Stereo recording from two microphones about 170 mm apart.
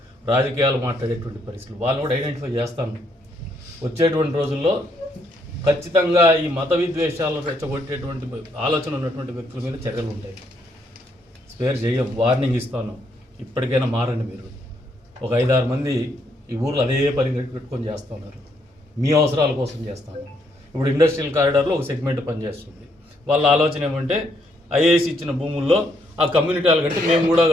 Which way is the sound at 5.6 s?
15° right (ahead or behind).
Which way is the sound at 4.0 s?
20° right (ahead or behind).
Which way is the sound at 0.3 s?
15° right (ahead or behind).